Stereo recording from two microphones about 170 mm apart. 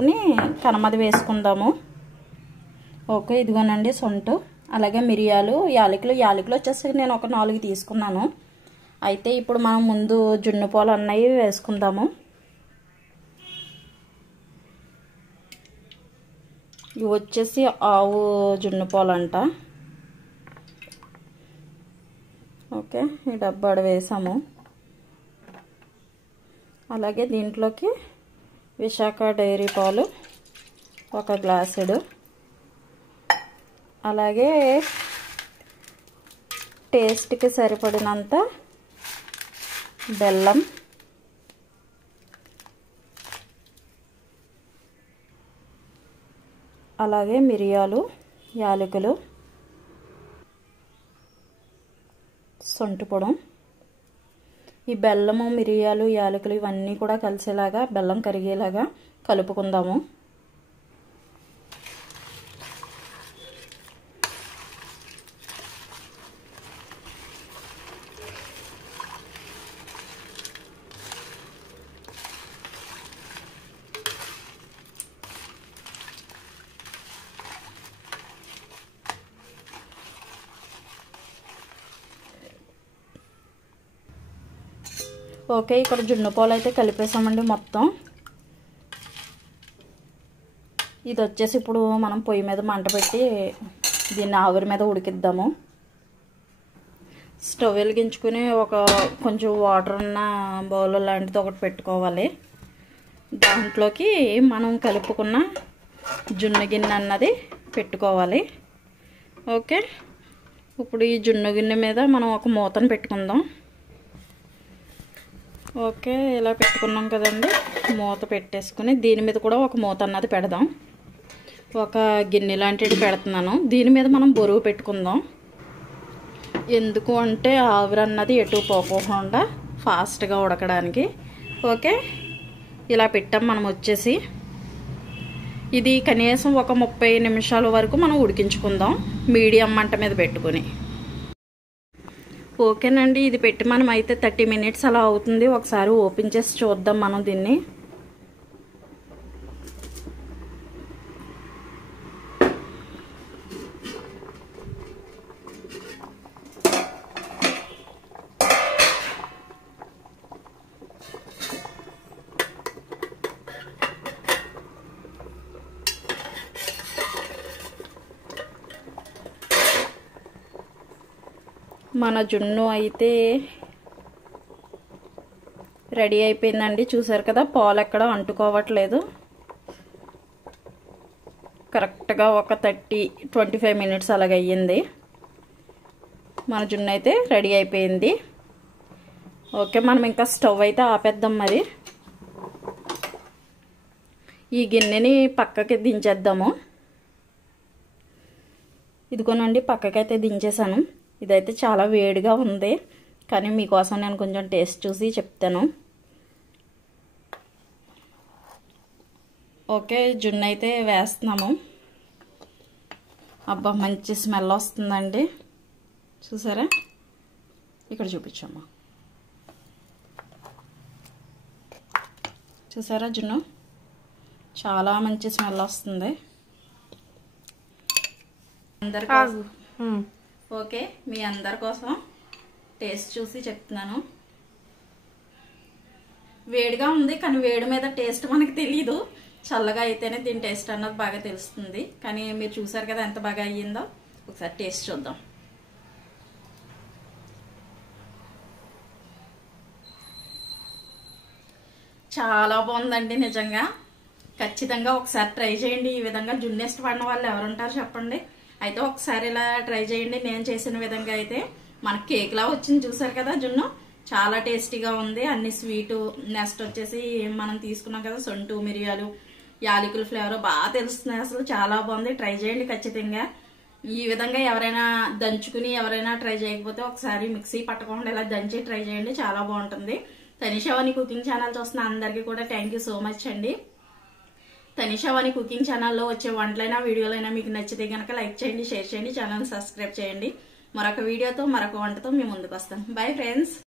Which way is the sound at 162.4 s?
5° left (ahead or behind).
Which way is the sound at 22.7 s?
15° right (ahead or behind).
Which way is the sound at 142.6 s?
5° left (ahead or behind).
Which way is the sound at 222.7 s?
35° right (ahead or behind).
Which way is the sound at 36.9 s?
15° right (ahead or behind).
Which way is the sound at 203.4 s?
10° right (ahead or behind).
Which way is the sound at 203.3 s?
10° right (ahead or behind).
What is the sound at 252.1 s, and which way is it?
A woman's voice, centre (ahead or behind).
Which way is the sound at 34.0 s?
10° right (ahead or behind).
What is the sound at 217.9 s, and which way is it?
Speech, 25° right (ahead or behind).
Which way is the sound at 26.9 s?
15° right (ahead or behind).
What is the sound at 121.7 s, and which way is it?
Speech, centre (ahead or behind).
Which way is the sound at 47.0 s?
10° right (ahead or behind).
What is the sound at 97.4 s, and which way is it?
Speech, 5° right (ahead or behind).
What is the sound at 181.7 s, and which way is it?
A woman's voice, 5° right (ahead or behind).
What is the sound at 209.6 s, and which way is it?
Speech, 40° right (ahead or behind).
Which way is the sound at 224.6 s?
35° right (ahead or behind).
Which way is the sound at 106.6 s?
5° right (ahead or behind).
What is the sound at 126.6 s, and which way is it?
Speech, centre (ahead or behind).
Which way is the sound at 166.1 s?
5° left (ahead or behind).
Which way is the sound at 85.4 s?
10° right (ahead or behind).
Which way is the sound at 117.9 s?
Centre (ahead or behind).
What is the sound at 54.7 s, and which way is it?
A woman's voice, 10° right (ahead or behind).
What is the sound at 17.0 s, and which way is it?
A woman's voice, 10° right (ahead or behind).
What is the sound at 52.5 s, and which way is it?
Speech, 10° right (ahead or behind).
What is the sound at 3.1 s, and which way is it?
A woman's voice, 10° right (ahead or behind).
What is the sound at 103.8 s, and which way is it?
Speech, centre (ahead or behind).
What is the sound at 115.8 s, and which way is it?
Speech, centre (ahead or behind).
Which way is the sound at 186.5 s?
5° right (ahead or behind).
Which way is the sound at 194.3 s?
5° right (ahead or behind).